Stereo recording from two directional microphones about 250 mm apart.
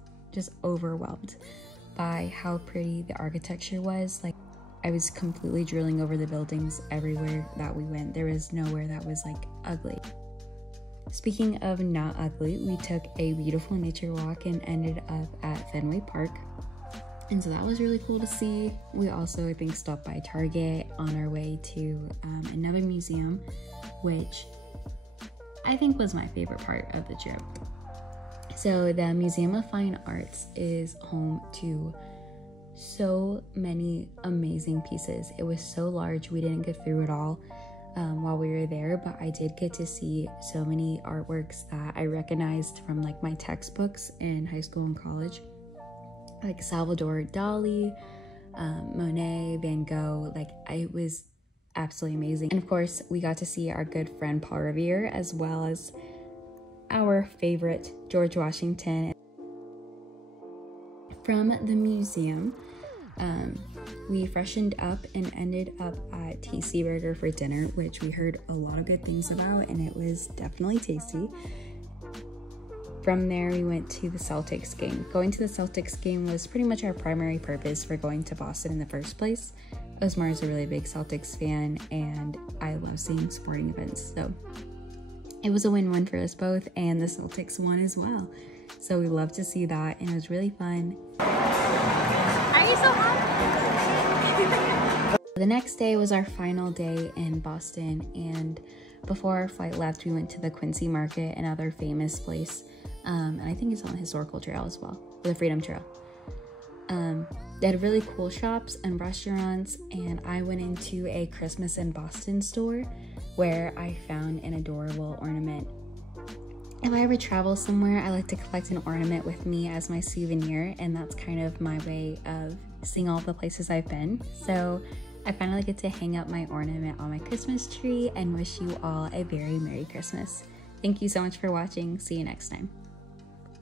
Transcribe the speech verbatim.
just overwhelmed by how pretty the architecture was. Like, I was completely drooling over the buildings everywhere that we went. There was nowhere that was like ugly. Speaking of not ugly, we took a beautiful nature walk and ended up at Fenway Park. And so that was really cool to see. We also, I think, stopped by Target on our way to um, another museum, which I think was my favorite part of the trip. So the Museum of Fine Arts is home to so many amazing pieces. It was so large, we didn't get through it all um, while we were there, but I did get to see so many artworks that I recognized from like my textbooks in high school and college, like Salvador Dali, um, Monet, Van Gogh. Like, it was absolutely amazing. And of course, we got to see our good friend Paul Revere, as well as our favorite George Washington. From the museum, um, we freshened up and ended up at Tasty Burger for dinner, which we heard a lot of good things about, and it was definitely tasty. From there, we went to the Celtics game. Going to the Celtics game was pretty much our primary purpose for going to Boston in the first place. Osmar is a really big Celtics fan, and I love seeing sporting events, so it was a win-win for us both, and the Celtics won as well. So we love to see that, and it was really fun. Are you so happy? The next day was our final day in Boston, and before our flight left, we went to the Quincy Market, another famous place. Um, and I think it's on the historical trail as well, or the Freedom Trail. Um, they had really cool shops and restaurants, and I went into a Christmas in Boston store where I found an adorable ornament. If I ever travel somewhere, I like to collect an ornament with me as my souvenir, and that's kind of my way of seeing all the places I've been. So I finally get to hang up my ornament on my Christmas tree and wish you all a very Merry Christmas. Thank you so much for watching. See you next time.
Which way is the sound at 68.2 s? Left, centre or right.
Right.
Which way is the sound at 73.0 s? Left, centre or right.
Centre.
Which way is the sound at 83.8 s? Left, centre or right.
Centre.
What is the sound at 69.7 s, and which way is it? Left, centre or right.
Speech, centre.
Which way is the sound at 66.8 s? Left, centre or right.
Right.